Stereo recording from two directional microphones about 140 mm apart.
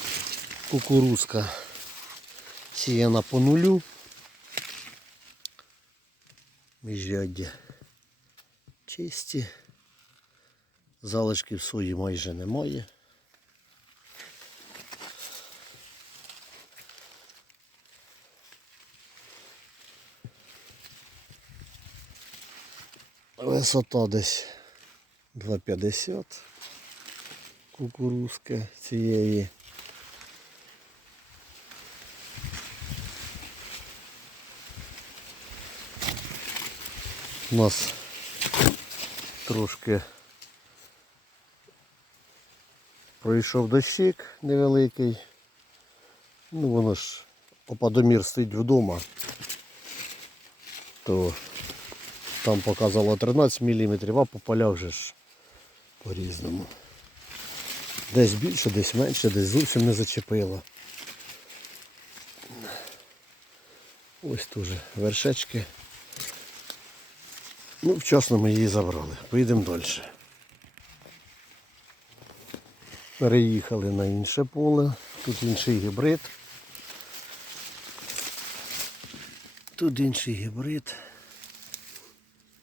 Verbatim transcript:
Кукурузка сіяна по нулю. Міжряддя чисті. Залишків сої майже немає. Висота десь два п'ятдесят кукурузки цієї. У нас трошки пройшов дощик невеликий. Ну воно ж опадомір стоїть вдома, то там показало тринадцять міліметрів, а по полях вже ж по-різному. Десь більше, десь менше, десь зовсім не зачепило. Ось теж вершечки. Ну, вчасно ми її забрали. Поїдемо далі. Переїхали на інше поле. Тут інший гібрид. Тут інший гібрид.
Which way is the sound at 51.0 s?
20° left (ahead or behind).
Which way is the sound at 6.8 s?
15° left (ahead or behind).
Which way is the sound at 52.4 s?
5° left (ahead or behind).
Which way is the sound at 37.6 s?
5° left (ahead or behind).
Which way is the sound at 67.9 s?
15° left (ahead or behind).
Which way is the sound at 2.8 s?
5° left (ahead or behind).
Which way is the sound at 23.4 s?
25° right (ahead or behind).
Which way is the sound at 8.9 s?
20° left (ahead or behind).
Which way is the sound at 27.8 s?
10° right (ahead or behind).